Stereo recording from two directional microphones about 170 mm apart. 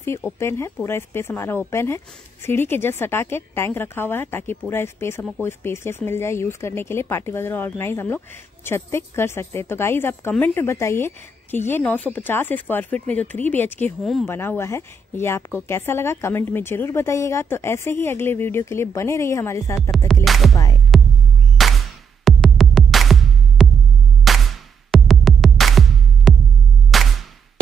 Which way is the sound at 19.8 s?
Centre (ahead or behind).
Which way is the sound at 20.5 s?
20° left (ahead or behind).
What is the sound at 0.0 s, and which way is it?
A woman's voice, 15° left (ahead or behind).